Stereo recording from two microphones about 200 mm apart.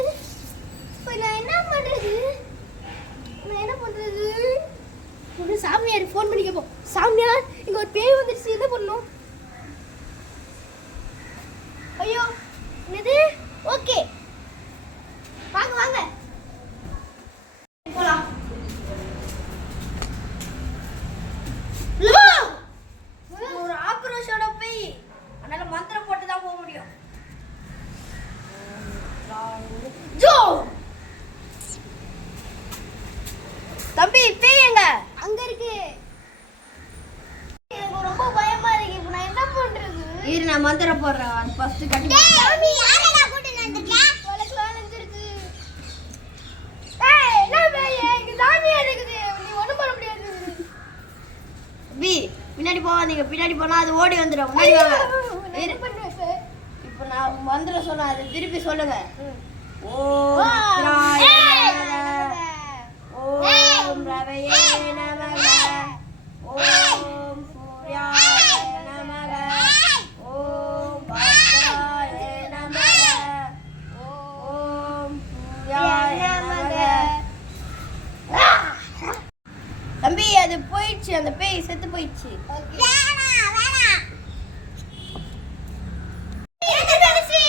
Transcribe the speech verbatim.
இப்போ நான் என்ன பண்றது? நான் என்ன பண்றது? ஒரு சாமியார் ஃபோன் பண்ணி கேப்போம். சாமியார், இங்க ஒரு பேய் வந்துருச்சு, என்ன பண்ணணும்? ஐயோ, என்னது? ஓகே, வாங்க வாங்க போலாம். ஒரு ஆக்ரோஷோட பேய், அதனால மந்திரம் போட்டு தான் போக முடியும். ஜோ தம்பி, பேய் எங்க? அங்க இருக்கு. எனக்கு ரொம்ப பயமா இருக்கு. இப்போ நான் என்ன பண்றது? இரு, நான் மந்திரம் போடுறேன். அது ஃபர்ஸ்ட் கட்டி. டேய், நீ யாரடா கூட்டி வந்திருக்க? வலக்கலாம் வந்துருக்கு. ஏய், என்ன பேய்? இங்க சாமியா இருக்குது. நீ ஒண்ணும் பண்ண முடியாது. பி, பின்னாடி போவாதீங்க. பின்னாடி போனா அது ஓடி வந்துரும். முன்னாடி வாங்க. என்ன பண்ணுவ? இப்போ நான் மந்திரம் சொன்னா அது திருப்பி சொல்லுங்க. ஓம் ராய ஓம் ரவயே நமக ஓம் சூர்யாய நமக ஓம் பத்ராய நமக ஓம் சூர்யாய நமக. தம்பி, அது போயிடுச்சு. அந்த பேய் செத்து போயிடுச்சு.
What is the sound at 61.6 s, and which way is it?
Baby cry, 5° left (ahead or behind).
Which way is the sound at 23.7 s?
5° left (ahead or behind).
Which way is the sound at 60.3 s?
5° left (ahead or behind).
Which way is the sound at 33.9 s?
10° left (ahead or behind).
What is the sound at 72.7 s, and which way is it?
Baby cry, 40° right (ahead or behind).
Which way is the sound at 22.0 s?
5° left (ahead or behind).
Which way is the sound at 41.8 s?
40° right (ahead or behind).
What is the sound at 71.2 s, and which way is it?
Goat, 40° right (ahead or behind).